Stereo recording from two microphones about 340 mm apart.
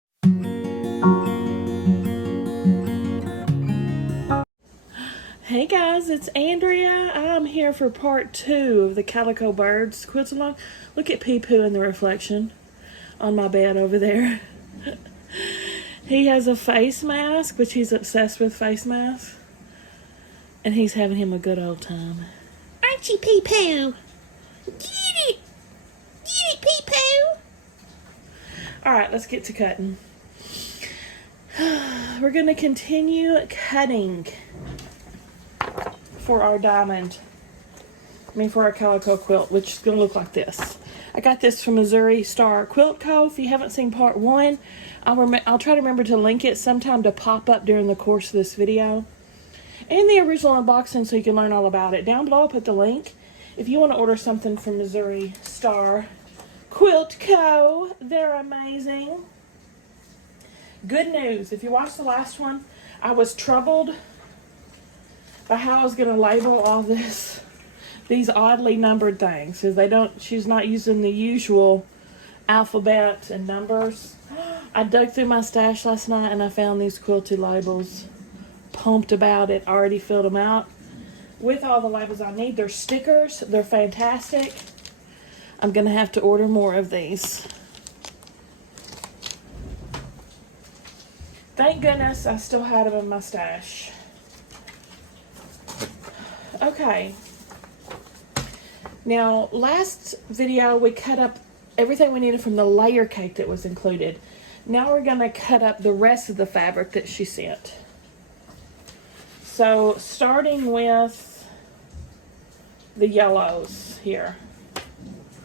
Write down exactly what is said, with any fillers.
Hey guys, it's Andrea. I'm here for part two of the Calico Birds quilt along. Look at Pee-Poo in the reflection on my bed over there. He has a face mask, which he's obsessed with face masks. And he's having him a good old time. Aren't you, Pee-Poo? Get it! Get it, Pee-Poo! Alright, let's get to cutting. We're going to continue cutting for our diamond. I mean for our calico quilt, which is going to look like this. I got this from Missouri Star Quilt Co. If you haven't seen part one, I'll, rem I'll try to remember to link it sometime to pop up during the course of this video. And the original unboxing so you can learn all about it. Down below I'll put the link. If you want to order something from Missouri Star Quilt Co., they're amazing. Good news. If you watched the last one, I was troubled by how I was going to label all this, these oddly numbered things. Because they don't, she's not using the usual alphabet and numbers. I dug through my stash last night and I found these quilted labels. Pumped about it. Already filled them out with all the labels I need. They're stickers. They're fantastic. I'm going to have to order more of these. Thank goodness I still had them in my stash. Okay. Now, last video we cut up everything we needed from the layer cake that was included. Now we're going to cut up the rest of the fabric that she sent. So, starting with the yellows here.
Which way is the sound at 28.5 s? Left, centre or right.
Right.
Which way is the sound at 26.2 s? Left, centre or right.
Right.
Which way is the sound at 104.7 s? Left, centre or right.
Right.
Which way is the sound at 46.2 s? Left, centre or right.
Right.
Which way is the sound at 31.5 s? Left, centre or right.
Right.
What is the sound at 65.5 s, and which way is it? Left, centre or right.
Speech, right.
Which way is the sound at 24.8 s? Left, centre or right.
Right.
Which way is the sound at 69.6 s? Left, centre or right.
Right.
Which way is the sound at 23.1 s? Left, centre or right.
Right.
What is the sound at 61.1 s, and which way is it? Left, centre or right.
Speech, right.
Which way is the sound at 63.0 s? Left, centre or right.
Right.